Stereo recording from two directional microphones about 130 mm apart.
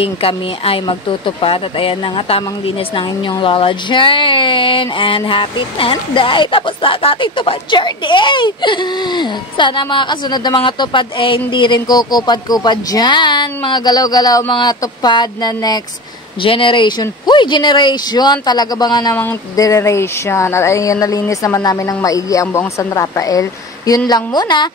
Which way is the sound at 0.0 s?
45° left (ahead or behind).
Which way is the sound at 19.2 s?
20° left (ahead or behind).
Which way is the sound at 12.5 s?
30° left (ahead or behind).